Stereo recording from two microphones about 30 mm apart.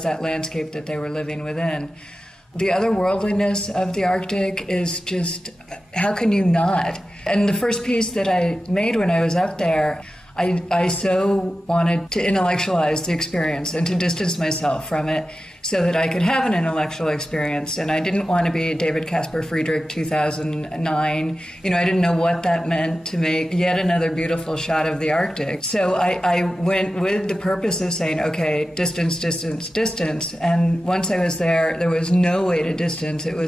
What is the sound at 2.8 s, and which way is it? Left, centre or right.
Speech, centre.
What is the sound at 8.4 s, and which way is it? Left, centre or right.
A woman's voice, left.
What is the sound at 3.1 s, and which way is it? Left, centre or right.
A woman's voice, left.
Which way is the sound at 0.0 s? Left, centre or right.
Left.